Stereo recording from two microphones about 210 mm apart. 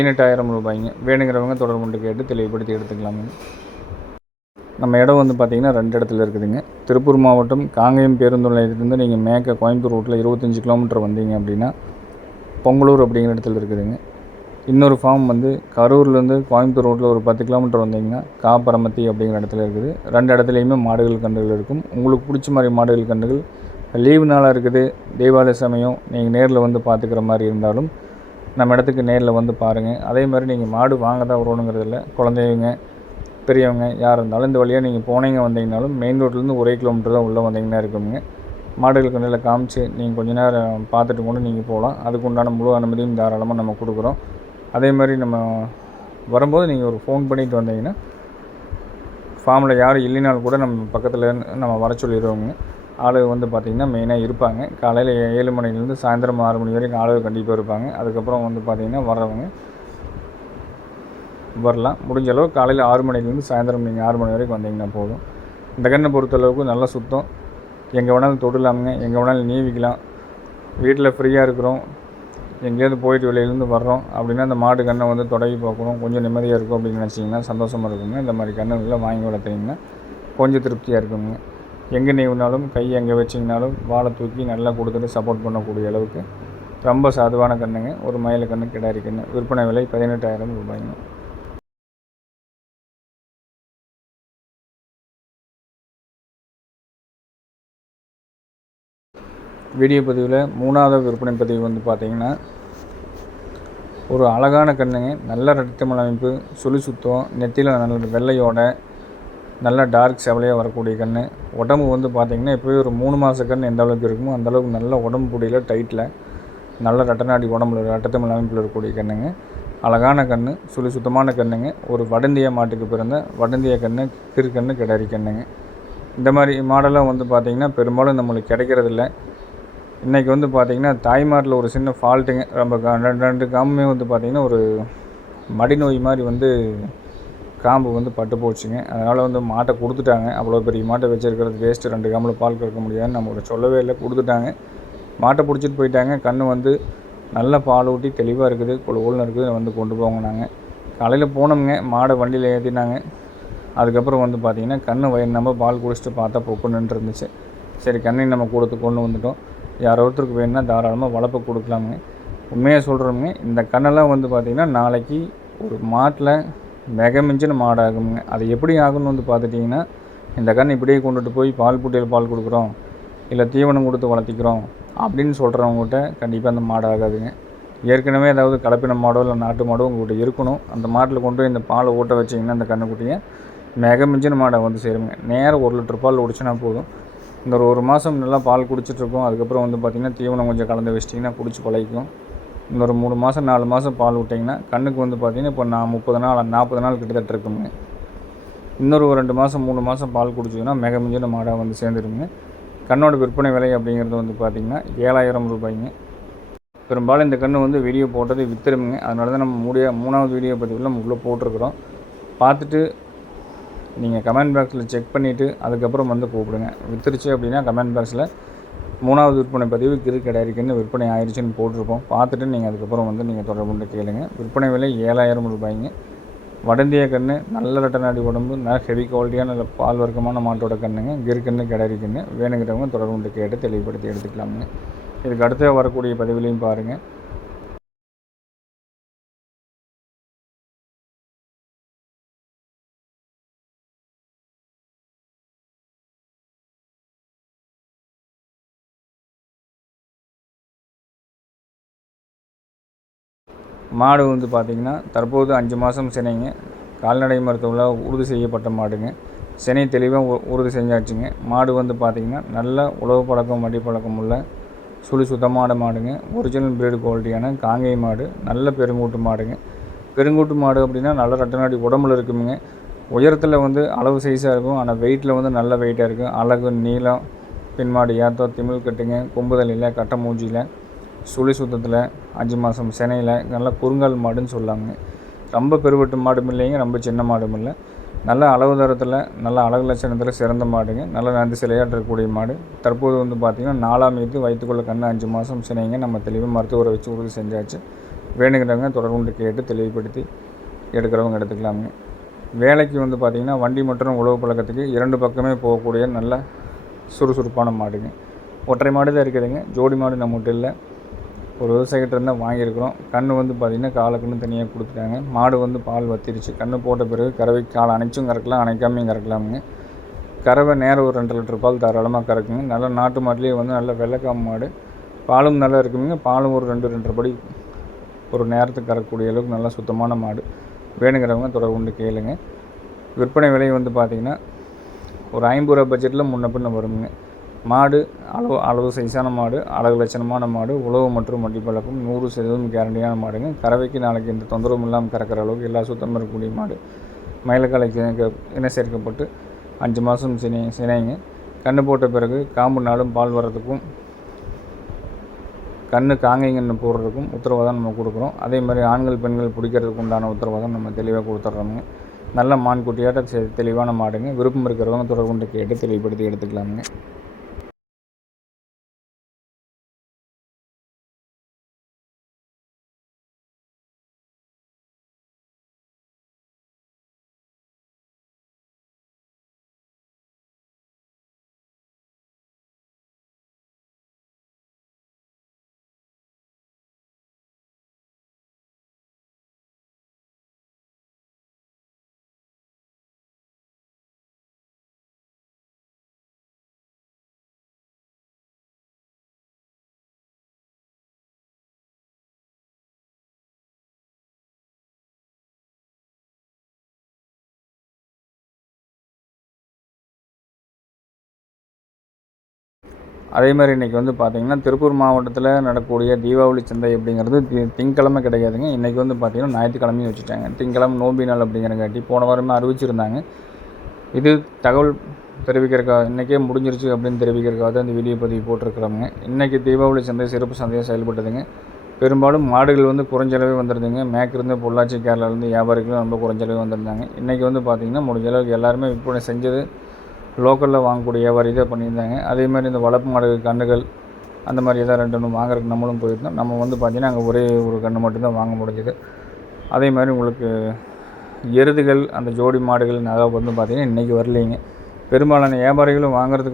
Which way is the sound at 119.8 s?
5° right (ahead or behind).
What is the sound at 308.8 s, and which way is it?
Speech, 5° left (ahead or behind).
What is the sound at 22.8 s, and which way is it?
Speech, 20° right (ahead or behind).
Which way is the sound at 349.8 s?
Centre (ahead or behind).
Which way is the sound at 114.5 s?
Centre (ahead or behind).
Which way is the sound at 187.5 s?
5° left (ahead or behind).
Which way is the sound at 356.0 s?
5° left (ahead or behind).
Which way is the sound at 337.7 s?
Centre (ahead or behind).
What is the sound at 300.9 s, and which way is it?
Speech, centre (ahead or behind).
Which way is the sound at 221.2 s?
5° left (ahead or behind).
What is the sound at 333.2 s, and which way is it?
Speech, 5° right (ahead or behind).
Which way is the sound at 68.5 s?
5° right (ahead or behind).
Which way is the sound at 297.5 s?
5° left (ahead or behind).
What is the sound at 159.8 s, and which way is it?
A man's voice, centre (ahead or behind).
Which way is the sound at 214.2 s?
5° right (ahead or behind).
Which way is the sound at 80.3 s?
10° right (ahead or behind).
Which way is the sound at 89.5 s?
5° right (ahead or behind).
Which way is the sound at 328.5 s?
5° left (ahead or behind).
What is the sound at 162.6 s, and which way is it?
A man's voice, centre (ahead or behind).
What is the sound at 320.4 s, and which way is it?
Speech, centre (ahead or behind).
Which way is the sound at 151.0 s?
5° right (ahead or behind).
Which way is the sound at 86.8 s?
5° left (ahead or behind).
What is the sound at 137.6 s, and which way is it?
A man's voice, 5° right (ahead or behind).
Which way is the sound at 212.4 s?
5° right (ahead or behind).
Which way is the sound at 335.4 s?
5° left (ahead or behind).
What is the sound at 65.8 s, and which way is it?
Speech, 5° right (ahead or behind).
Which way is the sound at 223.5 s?
Centre (ahead or behind).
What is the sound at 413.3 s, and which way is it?
A man's voice, 10° left (ahead or behind).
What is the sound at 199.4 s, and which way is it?
A man's voice, 5° left (ahead or behind).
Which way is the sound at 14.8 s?
20° right (ahead or behind).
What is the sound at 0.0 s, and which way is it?
Speech, 5° right (ahead or behind).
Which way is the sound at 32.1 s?
15° right (ahead or behind).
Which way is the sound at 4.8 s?
10° right (ahead or behind).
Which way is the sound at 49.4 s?
5° right (ahead or behind).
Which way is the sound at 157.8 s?
5° right (ahead or behind).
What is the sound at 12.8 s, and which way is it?
Speech, 20° right (ahead or behind).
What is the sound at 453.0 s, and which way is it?
A man's voice, 5° left (ahead or behind).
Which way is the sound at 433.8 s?
Centre (ahead or behind).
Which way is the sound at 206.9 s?
5° right (ahead or behind).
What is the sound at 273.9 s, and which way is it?
Speech, centre (ahead or behind).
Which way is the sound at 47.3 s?
10° right (ahead or behind).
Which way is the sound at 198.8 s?
10° right (ahead or behind).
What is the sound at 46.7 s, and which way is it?
Speech, 5° left (ahead or behind).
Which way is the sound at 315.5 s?
5° left (ahead or behind).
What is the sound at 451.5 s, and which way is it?
A man's voice, 5° right (ahead or behind).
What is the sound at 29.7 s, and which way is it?
Speech, 5° left (ahead or behind).